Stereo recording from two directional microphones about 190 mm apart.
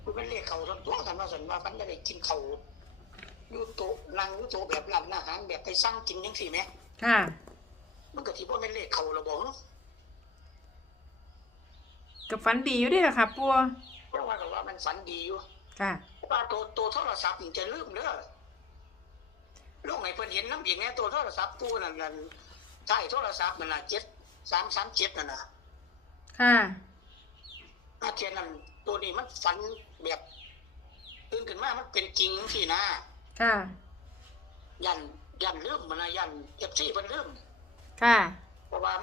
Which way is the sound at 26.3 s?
10° left (ahead or behind).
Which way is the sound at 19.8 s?
60° left (ahead or behind).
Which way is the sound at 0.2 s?
60° left (ahead or behind).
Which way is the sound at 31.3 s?
60° left (ahead or behind).